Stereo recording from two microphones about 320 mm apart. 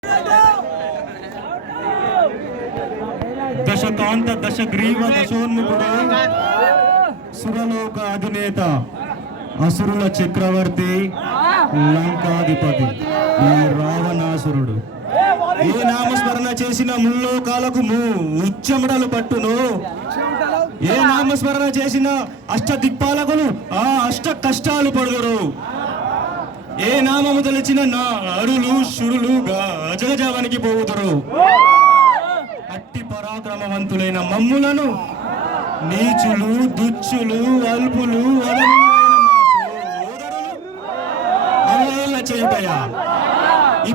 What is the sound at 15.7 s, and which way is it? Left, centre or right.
A man's voice, centre.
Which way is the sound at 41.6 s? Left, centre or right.
Centre.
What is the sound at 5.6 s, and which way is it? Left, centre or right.
Speech, right.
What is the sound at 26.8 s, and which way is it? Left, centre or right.
A man's voice, centre.